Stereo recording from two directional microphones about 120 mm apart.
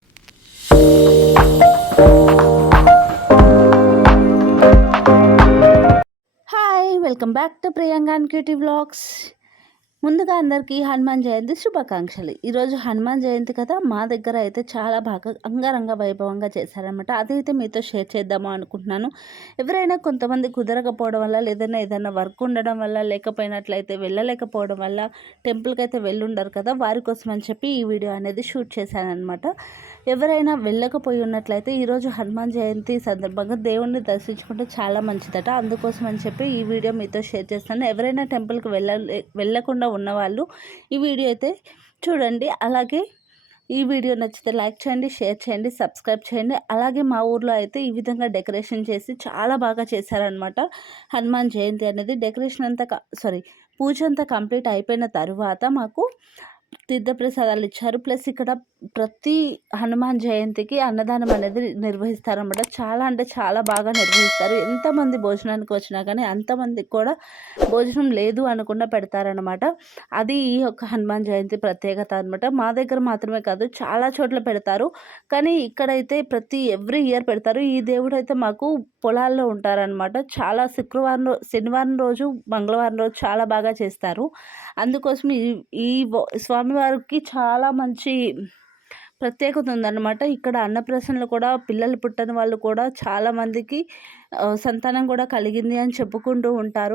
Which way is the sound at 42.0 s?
15° right (ahead or behind).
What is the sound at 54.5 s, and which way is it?
Speech, 35° right (ahead or behind).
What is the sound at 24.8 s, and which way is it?
Speech, 50° right (ahead or behind).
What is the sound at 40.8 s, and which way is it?
Speech, 45° right (ahead or behind).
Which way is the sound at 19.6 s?
25° right (ahead or behind).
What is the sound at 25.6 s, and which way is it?
A woman's voice, 35° right (ahead or behind).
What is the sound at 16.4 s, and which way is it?
A woman's voice, 35° right (ahead or behind).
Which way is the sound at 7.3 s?
35° right (ahead or behind).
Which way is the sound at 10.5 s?
40° right (ahead or behind).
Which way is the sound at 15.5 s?
40° right (ahead or behind).